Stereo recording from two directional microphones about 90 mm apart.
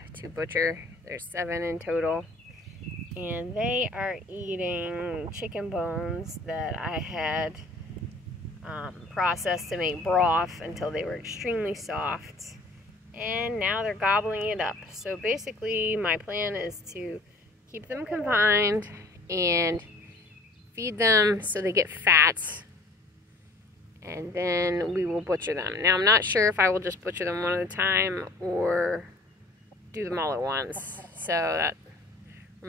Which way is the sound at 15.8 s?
20° right (ahead or behind).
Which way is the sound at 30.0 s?
35° right (ahead or behind).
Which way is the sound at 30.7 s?
20° right (ahead or behind).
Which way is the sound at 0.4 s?
35° right (ahead or behind).